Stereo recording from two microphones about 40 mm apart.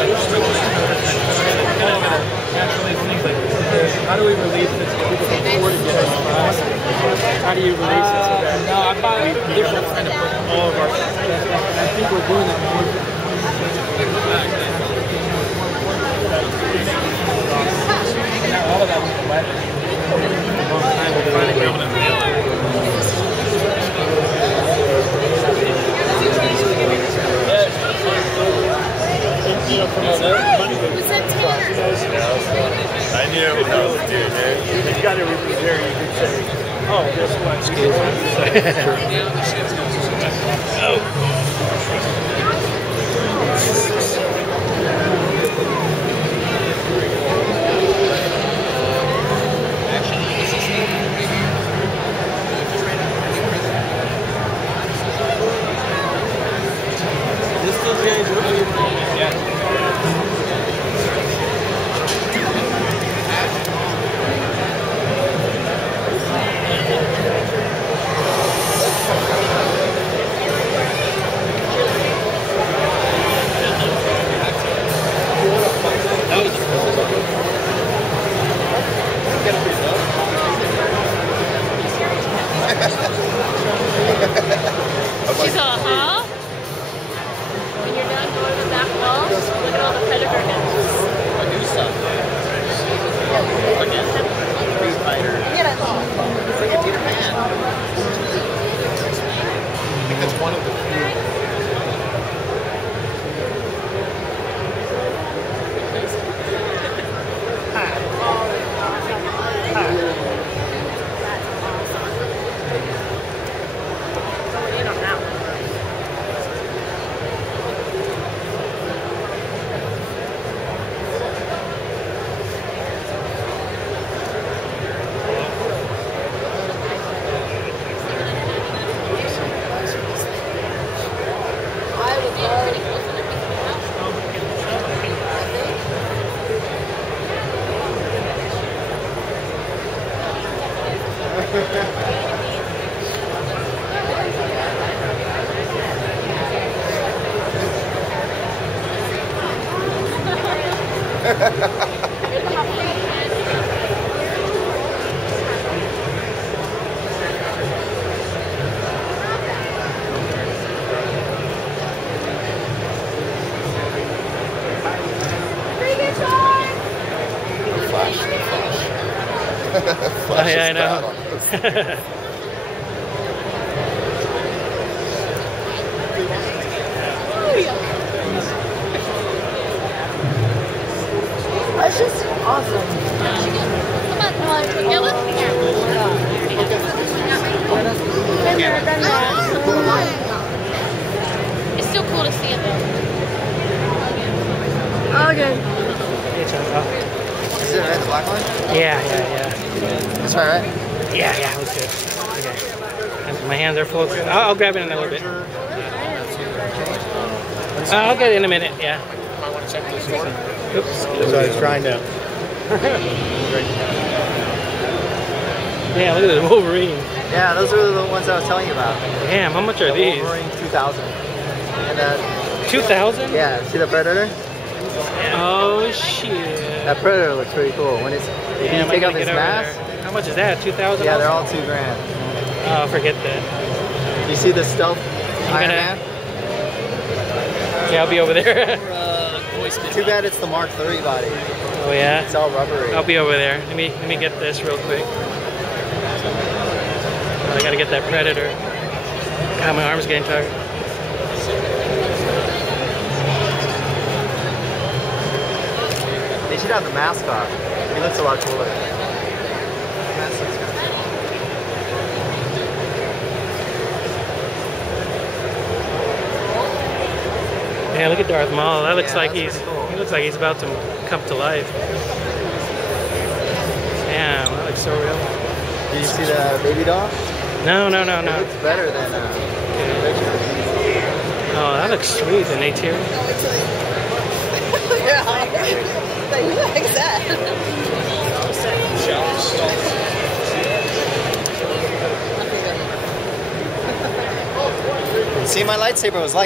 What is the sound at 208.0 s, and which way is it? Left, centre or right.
Speech, centre.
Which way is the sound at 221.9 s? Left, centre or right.
Left.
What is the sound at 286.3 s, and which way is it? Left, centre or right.
Speech, right.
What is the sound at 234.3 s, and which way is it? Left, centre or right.
Speech, left.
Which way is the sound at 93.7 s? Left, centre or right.
Left.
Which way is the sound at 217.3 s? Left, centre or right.
Left.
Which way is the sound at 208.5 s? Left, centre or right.
Centre.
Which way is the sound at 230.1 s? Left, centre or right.
Centre.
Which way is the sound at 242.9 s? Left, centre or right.
Centre.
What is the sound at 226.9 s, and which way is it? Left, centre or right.
Speech, left.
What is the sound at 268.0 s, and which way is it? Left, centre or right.
Speech, centre.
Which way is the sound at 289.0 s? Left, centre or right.
Centre.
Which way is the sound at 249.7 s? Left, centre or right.
Centre.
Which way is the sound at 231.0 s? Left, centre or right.
Left.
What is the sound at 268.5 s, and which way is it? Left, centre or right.
Speech, centre.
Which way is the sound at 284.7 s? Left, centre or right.
Right.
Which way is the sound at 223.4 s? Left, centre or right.
Left.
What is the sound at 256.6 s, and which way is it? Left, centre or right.
Speech, left.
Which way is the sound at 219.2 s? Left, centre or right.
Centre.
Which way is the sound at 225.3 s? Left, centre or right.
Centre.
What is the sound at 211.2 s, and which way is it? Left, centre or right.
Speech, left.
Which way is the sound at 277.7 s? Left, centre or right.
Right.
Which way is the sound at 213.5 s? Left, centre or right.
Centre.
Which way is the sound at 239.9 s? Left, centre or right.
Left.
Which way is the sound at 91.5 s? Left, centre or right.
Left.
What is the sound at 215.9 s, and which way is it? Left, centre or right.
Speech, centre.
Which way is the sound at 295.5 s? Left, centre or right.
Centre.